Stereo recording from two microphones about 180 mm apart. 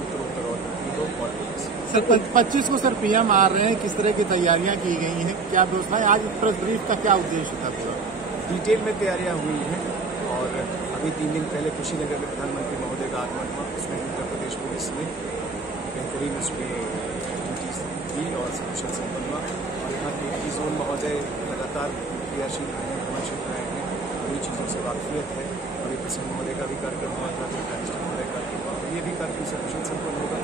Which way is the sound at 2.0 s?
45° right (ahead or behind).